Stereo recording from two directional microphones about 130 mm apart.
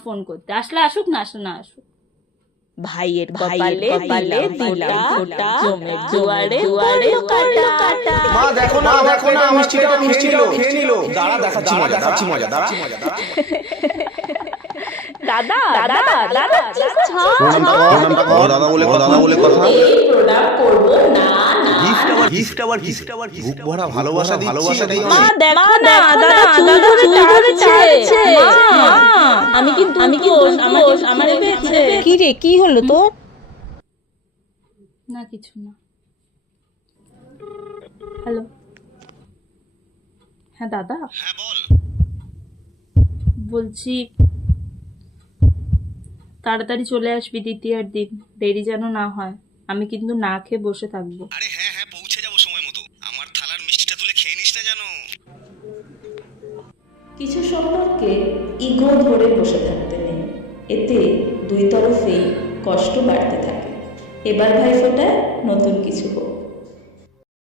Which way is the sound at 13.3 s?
25° left (ahead or behind).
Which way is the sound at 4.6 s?
50° left (ahead or behind).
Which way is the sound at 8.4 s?
35° right (ahead or behind).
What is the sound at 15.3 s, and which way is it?
Speech, 15° left (ahead or behind).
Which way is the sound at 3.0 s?
55° left (ahead or behind).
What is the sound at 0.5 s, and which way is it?
A woman's voice, 5° right (ahead or behind).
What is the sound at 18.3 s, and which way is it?
A man's voice, 55° right (ahead or behind).